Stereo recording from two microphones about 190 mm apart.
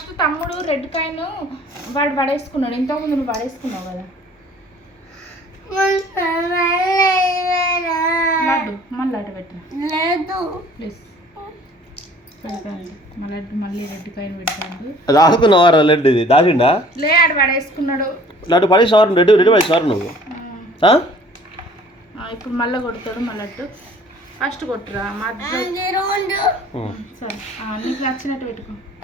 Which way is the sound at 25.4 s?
15° left (ahead or behind).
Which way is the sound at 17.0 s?
50° left (ahead or behind).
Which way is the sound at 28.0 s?
40° left (ahead or behind).